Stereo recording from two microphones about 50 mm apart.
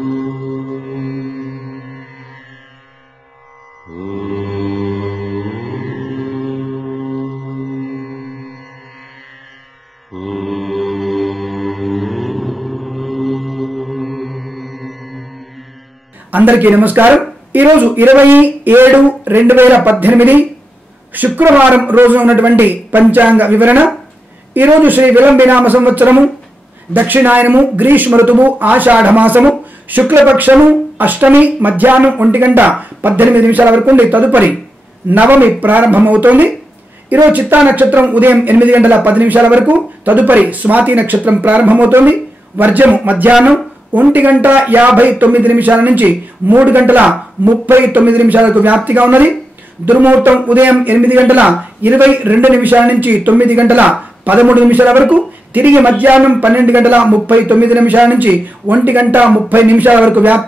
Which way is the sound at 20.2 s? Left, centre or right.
Right.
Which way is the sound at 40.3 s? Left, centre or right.
Right.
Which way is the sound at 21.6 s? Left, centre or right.
Right.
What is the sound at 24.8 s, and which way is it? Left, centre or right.
A man's voice, right.